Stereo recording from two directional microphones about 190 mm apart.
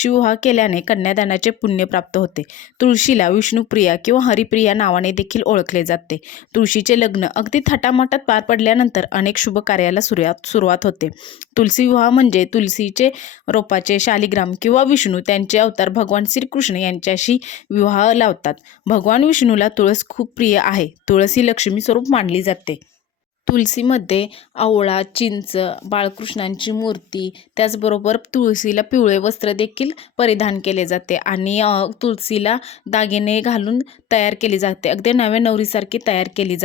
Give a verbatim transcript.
शिवविवाह केल्याने कन्यादानाचे पुण्य प्राप्त होते। तुळशीला विष्णुप्रिया किंवा हरिप्रिया नावाने देखील ओळखले जाते। तुळशीचे लग्न अगदी थाटामाटात पार पडल्यानंतर अनेक शुभ कार्याला सुरुवात सुरुवात होते। तुलसी विवाह म्हणजे तुलसीचे रोपाचे शालिग्राम किंवा विष्णू त्यांचे अवतार भगवान श्रीकृष्ण यांच्याशी विवाह लावतात। भगवान विष्णूला तुळस खूप प्रिय आहे। तुळस ही लक्ष्मी स्वरूप मानली जाते। तुळशीमध्ये आवळा, चिंच, बाळकृष्णांची मूर्ती, त्याचबरोबर तुळशीला पिवळे वस्त्र देखील परिधान केले जाते आणि तुळशीला दागिने घालून तयार केली जाते, अगदी नव्या नवरीसारखी तयार केली जाते।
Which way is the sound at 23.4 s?
45° left (ahead or behind).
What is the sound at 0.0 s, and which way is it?
Speech, 40° left (ahead or behind).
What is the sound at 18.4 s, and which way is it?
Speech, 40° left (ahead or behind).